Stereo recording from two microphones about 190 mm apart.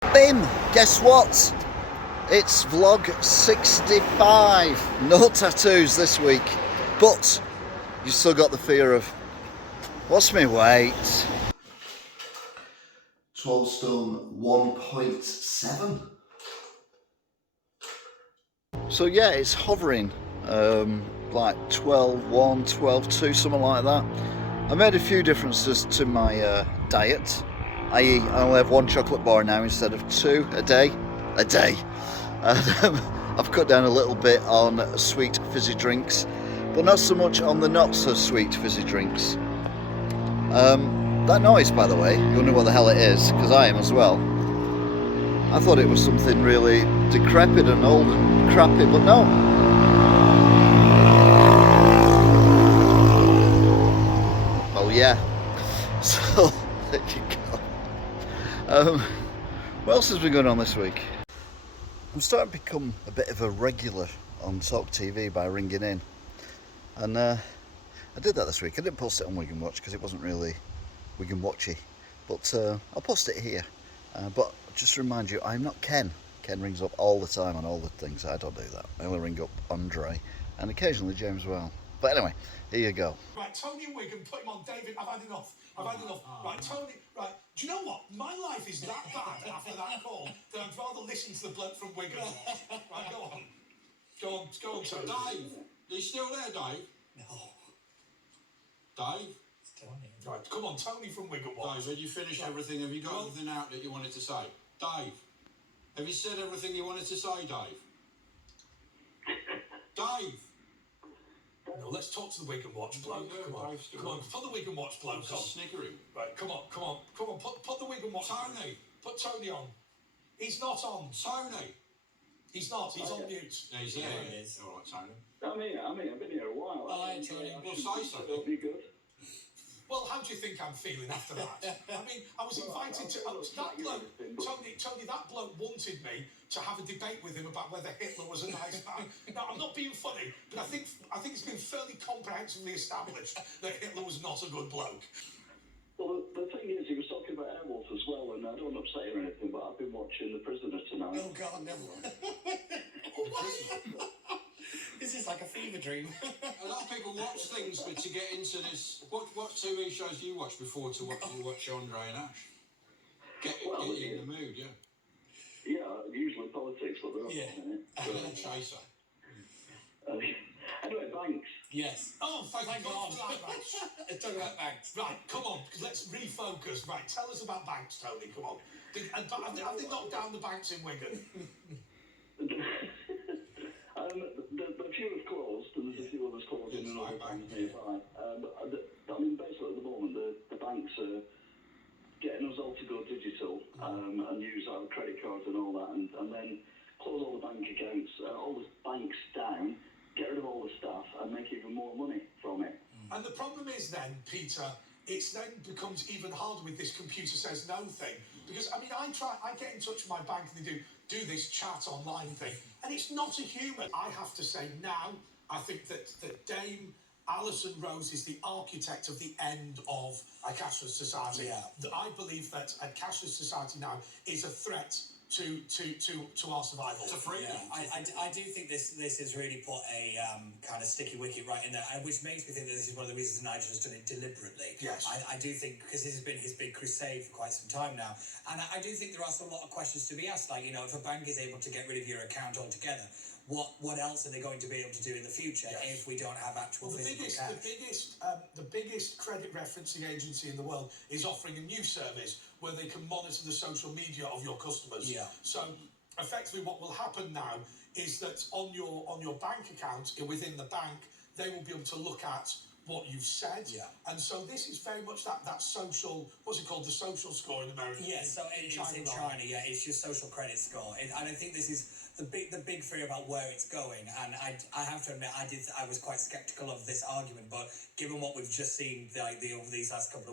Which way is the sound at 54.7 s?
10° right (ahead or behind).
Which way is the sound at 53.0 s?
45° right (ahead or behind).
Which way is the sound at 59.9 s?
10° right (ahead or behind).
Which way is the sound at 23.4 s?
10° right (ahead or behind).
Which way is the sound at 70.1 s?
20° right (ahead or behind).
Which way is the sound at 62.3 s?
15° right (ahead or behind).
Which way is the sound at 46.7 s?
10° right (ahead or behind).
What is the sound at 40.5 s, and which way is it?
Speech, 10° right (ahead or behind).